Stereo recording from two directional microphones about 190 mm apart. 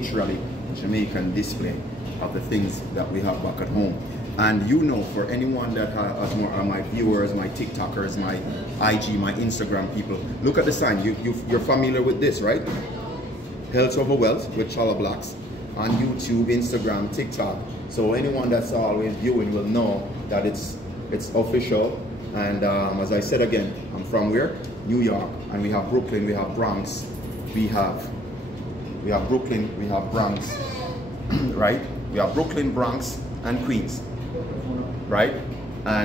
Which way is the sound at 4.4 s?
65° left (ahead or behind).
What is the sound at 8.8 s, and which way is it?
A man's voice, 70° left (ahead or behind).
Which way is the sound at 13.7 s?
60° left (ahead or behind).